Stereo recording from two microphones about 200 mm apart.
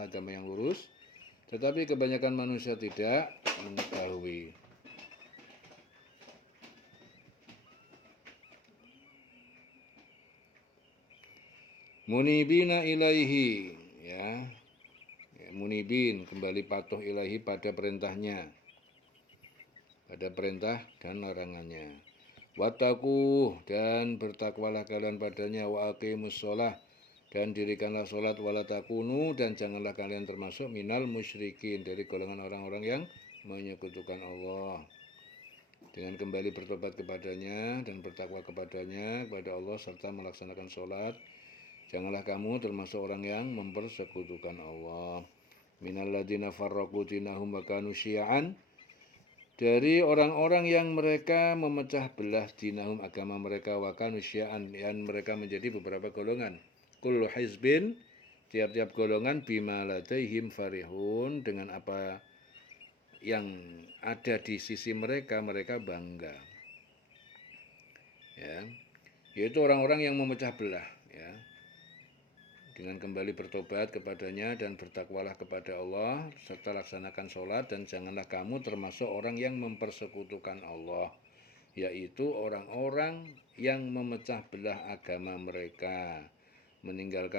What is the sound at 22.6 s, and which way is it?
Speech, 50° left (ahead or behind).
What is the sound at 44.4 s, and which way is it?
Speech, 50° left (ahead or behind).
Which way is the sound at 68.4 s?
50° left (ahead or behind).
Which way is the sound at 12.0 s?
45° left (ahead or behind).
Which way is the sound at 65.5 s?
50° left (ahead or behind).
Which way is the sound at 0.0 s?
45° left (ahead or behind).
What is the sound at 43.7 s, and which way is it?
Speech, 50° left (ahead or behind).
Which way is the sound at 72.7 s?
50° left (ahead or behind).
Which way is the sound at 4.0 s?
45° left (ahead or behind).